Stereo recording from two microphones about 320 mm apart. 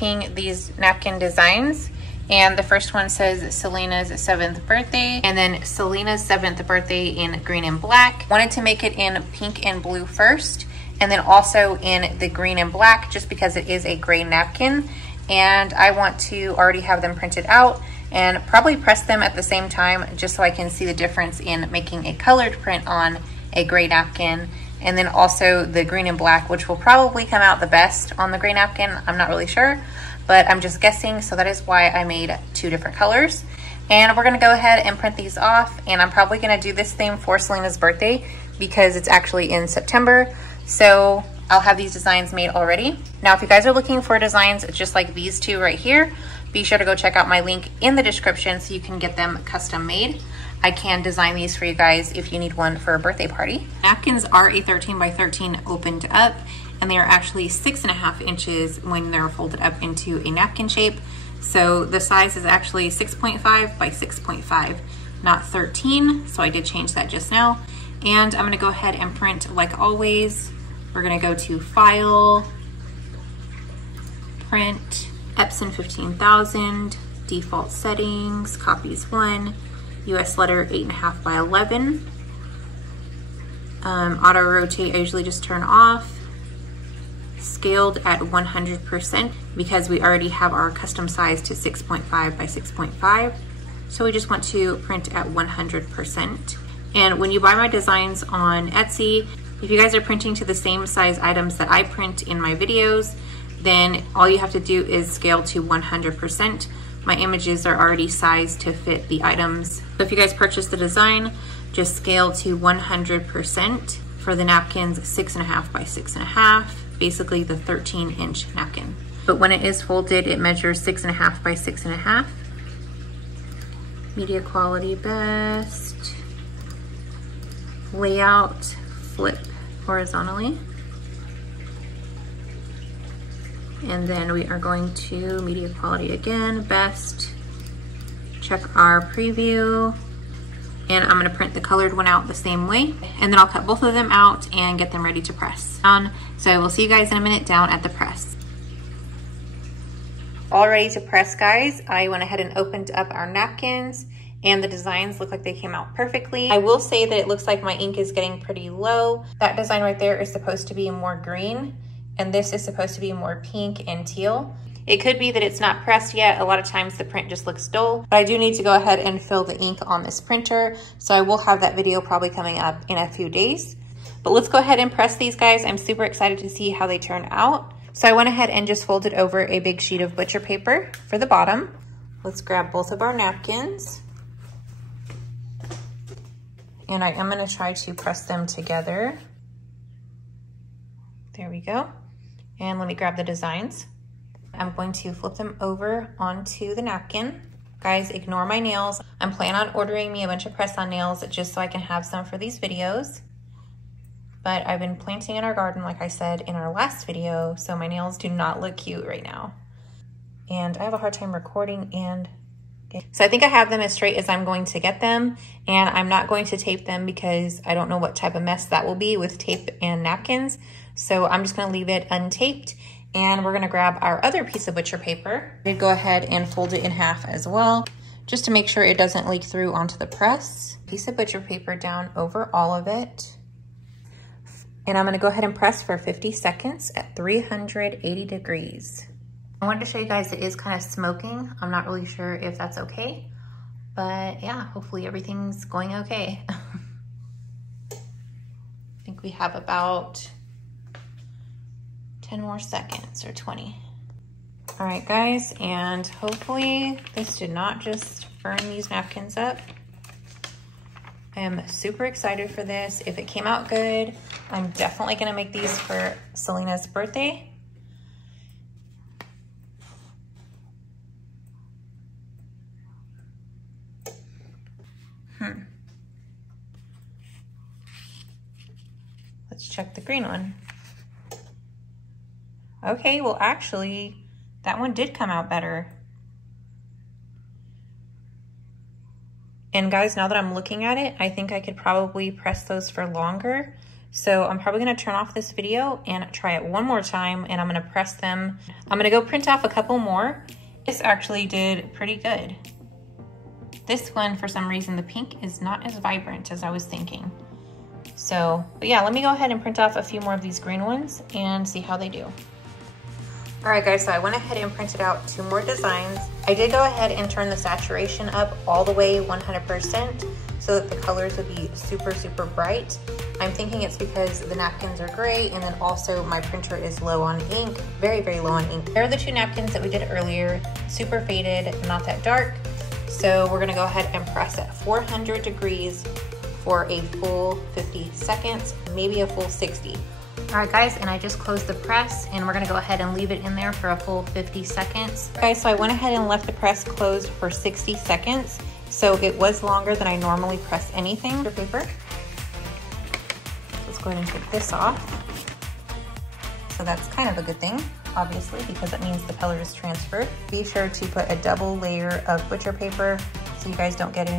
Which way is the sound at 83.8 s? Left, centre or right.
Centre.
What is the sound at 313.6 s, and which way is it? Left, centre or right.
A woman's voice, centre.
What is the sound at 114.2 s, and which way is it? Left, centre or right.
A woman's voice, centre.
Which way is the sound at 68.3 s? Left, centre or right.
Centre.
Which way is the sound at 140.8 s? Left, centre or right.
Centre.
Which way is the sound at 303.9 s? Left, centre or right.
Centre.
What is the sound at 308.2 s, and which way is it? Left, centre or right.
A woman's voice, centre.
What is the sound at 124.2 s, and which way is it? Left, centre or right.
A woman's voice, centre.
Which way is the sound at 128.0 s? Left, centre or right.
Centre.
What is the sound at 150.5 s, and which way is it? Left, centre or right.
A woman's voice, centre.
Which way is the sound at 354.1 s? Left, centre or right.
Centre.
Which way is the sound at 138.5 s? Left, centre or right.
Centre.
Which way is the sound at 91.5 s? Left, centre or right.
Centre.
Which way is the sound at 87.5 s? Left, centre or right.
Centre.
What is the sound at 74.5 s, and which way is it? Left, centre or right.
A woman's voice, centre.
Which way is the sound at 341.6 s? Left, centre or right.
Centre.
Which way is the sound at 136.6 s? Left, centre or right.
Centre.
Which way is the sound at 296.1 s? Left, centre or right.
Centre.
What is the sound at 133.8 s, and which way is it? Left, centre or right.
A woman's voice, centre.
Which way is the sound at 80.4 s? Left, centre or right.
Centre.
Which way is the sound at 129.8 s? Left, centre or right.
Centre.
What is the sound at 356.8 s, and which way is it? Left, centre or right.
A woman's voice, centre.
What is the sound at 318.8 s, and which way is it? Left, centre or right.
A woman's voice, centre.